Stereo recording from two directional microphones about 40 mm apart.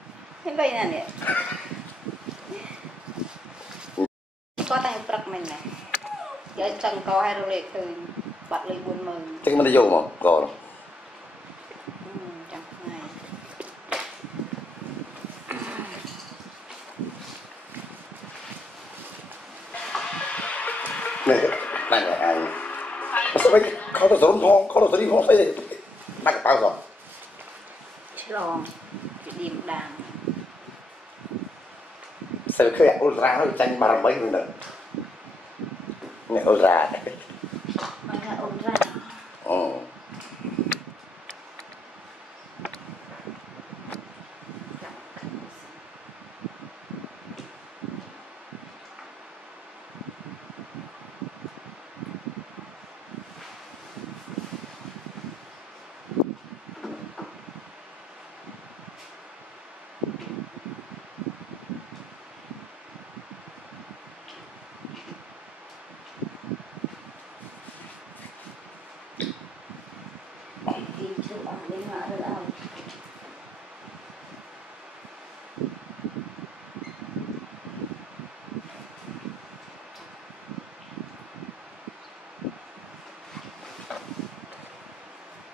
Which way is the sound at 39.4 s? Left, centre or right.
Left.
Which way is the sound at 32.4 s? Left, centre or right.
Left.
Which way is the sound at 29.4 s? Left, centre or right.
Right.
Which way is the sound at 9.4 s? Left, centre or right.
Left.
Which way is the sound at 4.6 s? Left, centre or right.
Right.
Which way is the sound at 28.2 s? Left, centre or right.
Right.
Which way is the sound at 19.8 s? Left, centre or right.
Centre.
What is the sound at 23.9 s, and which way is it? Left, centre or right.
A man's voice, left.